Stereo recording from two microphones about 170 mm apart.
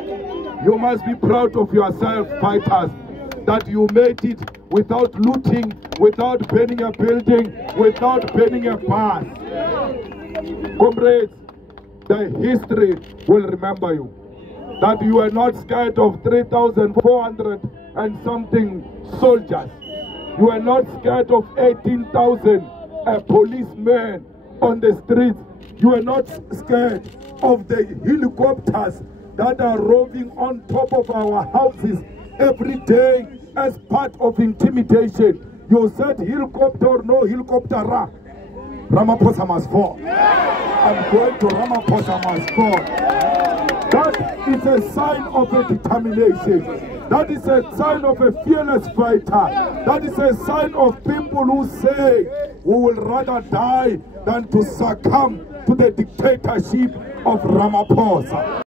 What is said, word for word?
You must be proud of yourself, fighters, that you made it without looting, without burning a building, without burning a bus. Comrades, the history will remember you. That you are not scared of three thousand four hundred and something soldiers. You are not scared of eighteen thousand uh, policemen on the streets. You are not scared of the helicopters that are roving on top of our houses every day as part of intimidation. You said helicopter, no helicopter. Ramaphosa must fall. I'm going to Ramaphosa must fall. That is a sign of a determination. That is a sign of a fearless fighter. That is a sign of people who say we will rather die than to succumb to the dictatorship of Ramaphosa.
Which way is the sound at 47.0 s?
20° right (ahead or behind).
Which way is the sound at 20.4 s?
5° right (ahead or behind).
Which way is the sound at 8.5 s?
10° right (ahead or behind).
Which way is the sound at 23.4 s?
Centre (ahead or behind).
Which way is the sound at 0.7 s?
Centre (ahead or behind).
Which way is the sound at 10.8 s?
10° right (ahead or behind).